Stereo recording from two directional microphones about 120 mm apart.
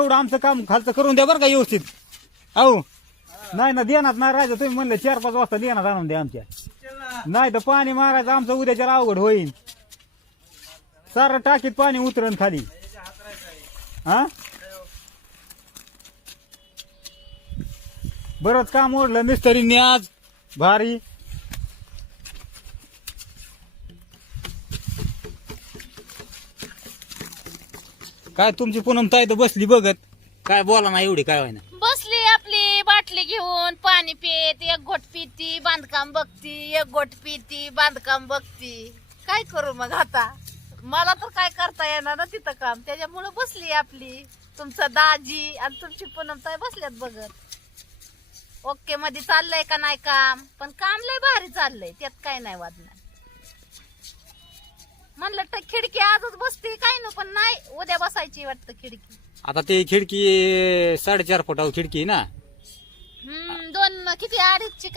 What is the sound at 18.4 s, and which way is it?
Speech, 55° left (ahead or behind).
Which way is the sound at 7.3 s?
50° left (ahead or behind).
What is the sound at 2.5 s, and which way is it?
Speech, 40° left (ahead or behind).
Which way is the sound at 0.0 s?
55° left (ahead or behind).